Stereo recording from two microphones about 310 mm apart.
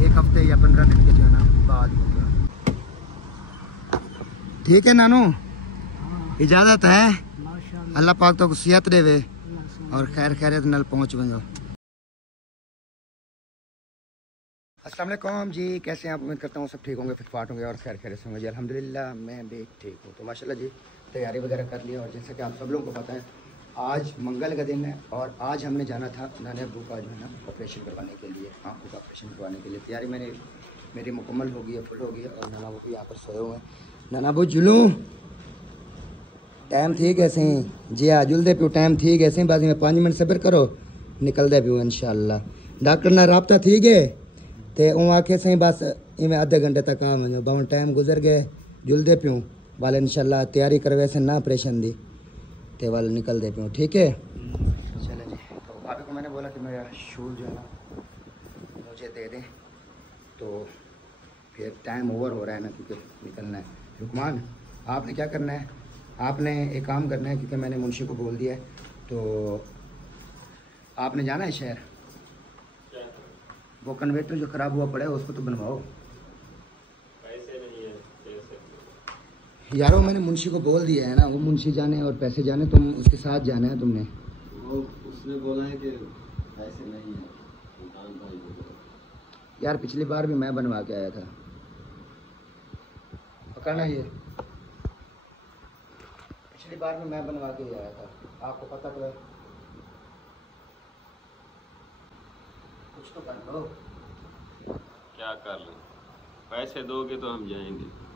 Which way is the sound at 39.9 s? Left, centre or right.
Left.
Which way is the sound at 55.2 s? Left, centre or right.
Centre.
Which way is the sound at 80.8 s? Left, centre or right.
Centre.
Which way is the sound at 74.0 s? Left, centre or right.
Centre.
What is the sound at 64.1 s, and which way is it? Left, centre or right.
A man's voice, centre.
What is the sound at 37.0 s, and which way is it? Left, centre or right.
A man's voice, centre.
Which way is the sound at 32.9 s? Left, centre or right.
Centre.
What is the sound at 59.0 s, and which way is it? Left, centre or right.
Speech, centre.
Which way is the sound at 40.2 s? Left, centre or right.
Centre.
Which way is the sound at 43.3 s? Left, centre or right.
Centre.